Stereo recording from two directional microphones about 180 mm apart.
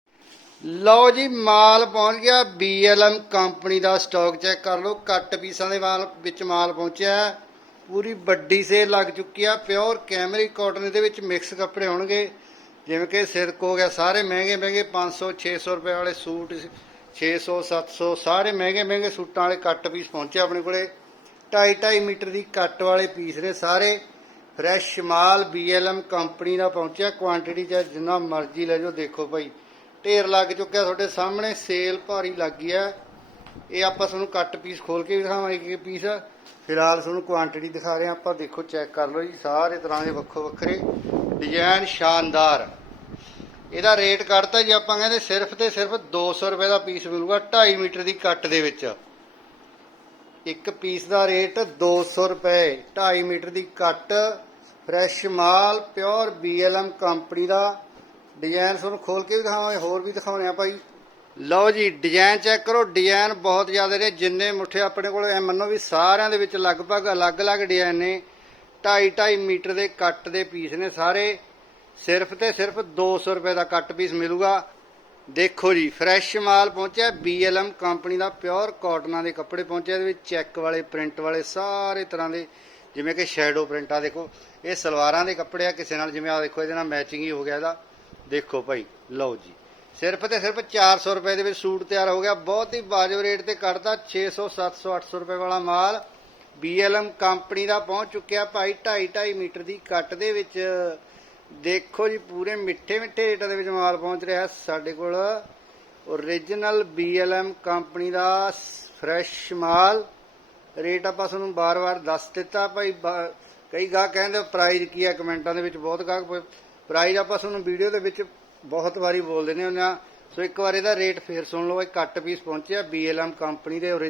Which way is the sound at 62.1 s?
Centre (ahead or behind).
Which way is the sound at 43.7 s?
Centre (ahead or behind).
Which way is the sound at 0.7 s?
5° right (ahead or behind).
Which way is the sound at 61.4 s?
Centre (ahead or behind).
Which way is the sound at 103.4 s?
15° right (ahead or behind).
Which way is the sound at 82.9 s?
Centre (ahead or behind).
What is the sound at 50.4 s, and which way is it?
Speech, 10° right (ahead or behind).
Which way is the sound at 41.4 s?
Centre (ahead or behind).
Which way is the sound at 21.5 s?
15° right (ahead or behind).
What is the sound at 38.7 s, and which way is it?
Speech, 5° left (ahead or behind).